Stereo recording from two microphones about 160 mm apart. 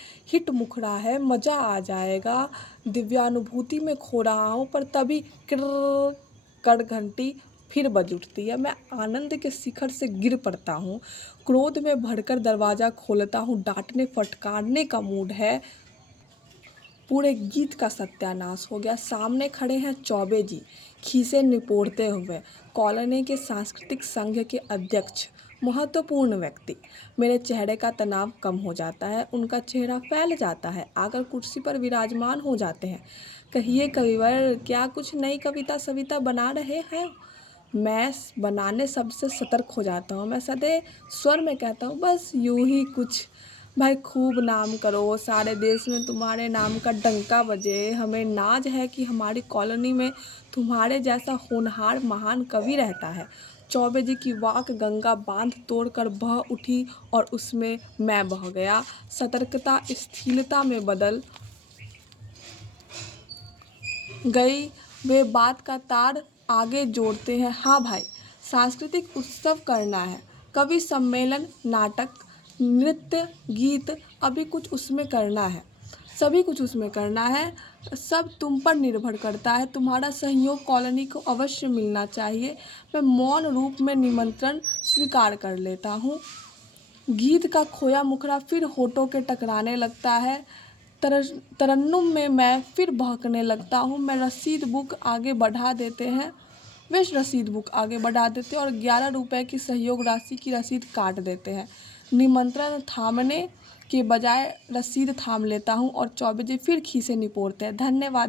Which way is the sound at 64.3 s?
35° left (ahead or behind).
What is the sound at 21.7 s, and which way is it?
A woman's voice, 40° left (ahead or behind).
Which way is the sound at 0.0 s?
35° left (ahead or behind).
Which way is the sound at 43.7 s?
35° left (ahead or behind).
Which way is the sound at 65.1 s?
35° left (ahead or behind).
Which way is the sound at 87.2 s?
35° left (ahead or behind).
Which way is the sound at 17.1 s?
40° left (ahead or behind).